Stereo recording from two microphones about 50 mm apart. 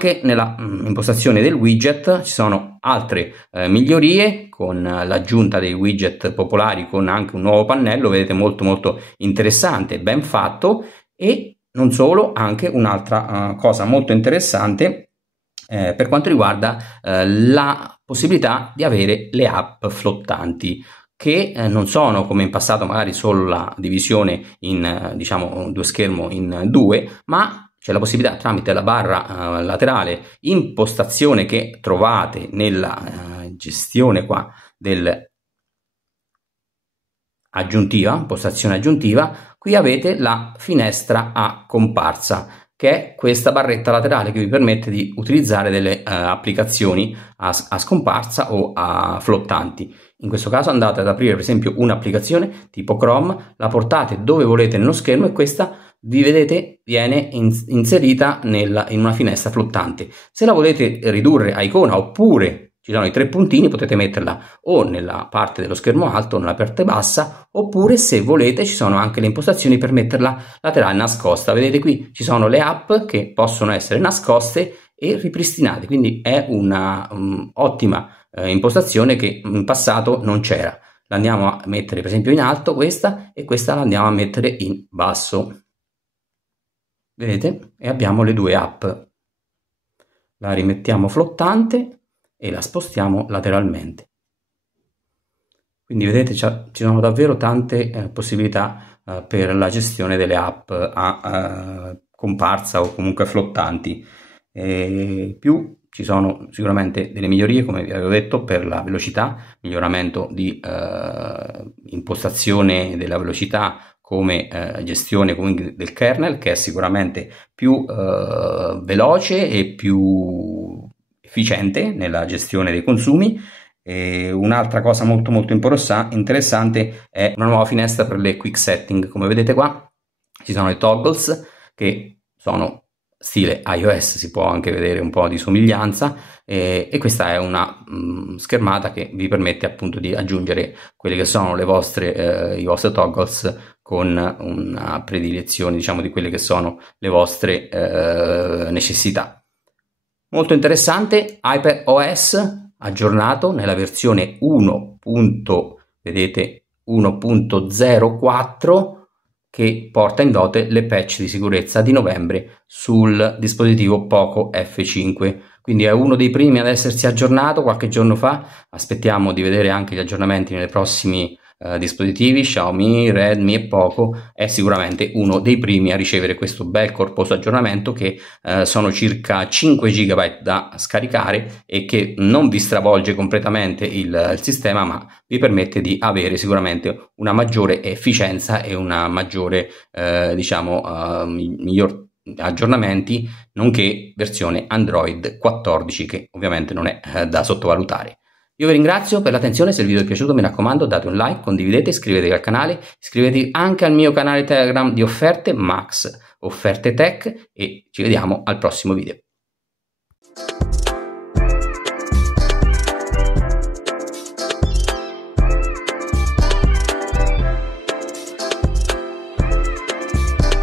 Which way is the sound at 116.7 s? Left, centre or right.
Right.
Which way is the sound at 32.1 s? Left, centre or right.
Right.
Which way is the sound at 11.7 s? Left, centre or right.
Right.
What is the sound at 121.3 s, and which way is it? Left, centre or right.
Speech, right.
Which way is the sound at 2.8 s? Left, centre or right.
Right.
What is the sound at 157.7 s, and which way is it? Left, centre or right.
Speech, right.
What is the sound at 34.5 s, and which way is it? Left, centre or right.
Speech, right.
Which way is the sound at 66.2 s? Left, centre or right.
Right.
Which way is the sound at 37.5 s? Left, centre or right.
Right.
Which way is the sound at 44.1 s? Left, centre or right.
Right.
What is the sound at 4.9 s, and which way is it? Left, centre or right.
Speech, right.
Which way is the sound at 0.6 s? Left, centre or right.
Right.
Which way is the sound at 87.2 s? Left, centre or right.
Right.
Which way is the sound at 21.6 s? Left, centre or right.
Right.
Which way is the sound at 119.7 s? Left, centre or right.
Right.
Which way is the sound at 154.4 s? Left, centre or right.
Right.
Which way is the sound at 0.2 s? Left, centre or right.
Right.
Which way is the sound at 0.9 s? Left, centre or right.
Right.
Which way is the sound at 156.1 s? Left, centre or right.
Right.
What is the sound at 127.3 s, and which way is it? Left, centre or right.
Speech, right.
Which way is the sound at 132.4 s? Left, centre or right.
Right.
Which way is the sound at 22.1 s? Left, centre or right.
Right.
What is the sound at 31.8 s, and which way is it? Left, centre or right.
Speech, right.